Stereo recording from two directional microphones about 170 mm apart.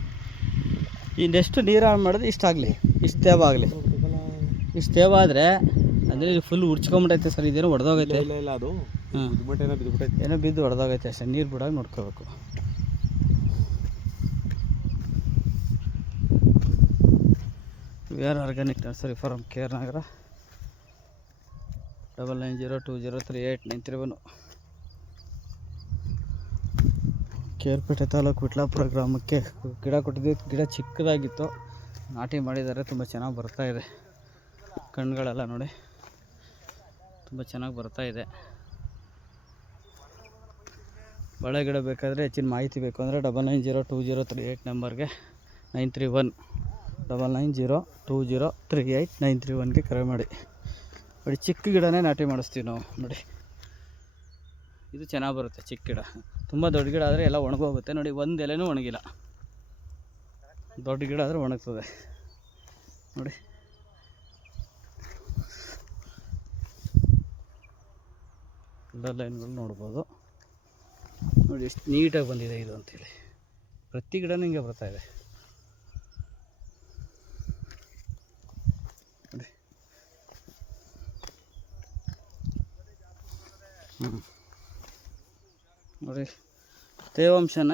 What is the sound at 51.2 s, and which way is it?
Speech, 10° right (ahead or behind).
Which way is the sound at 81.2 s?
30° left (ahead or behind).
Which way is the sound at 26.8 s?
90° left.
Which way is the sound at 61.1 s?
10° right (ahead or behind).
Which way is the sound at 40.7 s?
90° left.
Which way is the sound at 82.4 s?
80° left.